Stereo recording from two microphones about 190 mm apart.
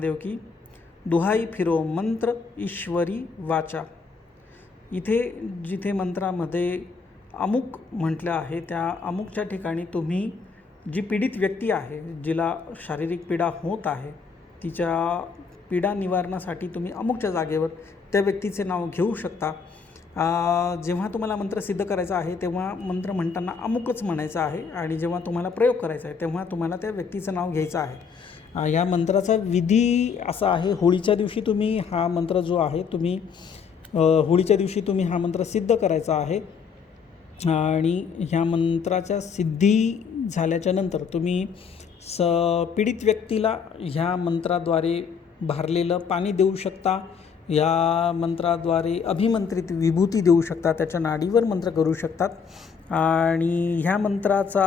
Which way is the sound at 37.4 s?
35° left (ahead or behind).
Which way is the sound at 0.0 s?
10° left (ahead or behind).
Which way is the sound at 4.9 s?
10° left (ahead or behind).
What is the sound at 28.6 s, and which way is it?
A woman's voice, 40° left (ahead or behind).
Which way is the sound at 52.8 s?
5° left (ahead or behind).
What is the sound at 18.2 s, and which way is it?
Speech, 15° left (ahead or behind).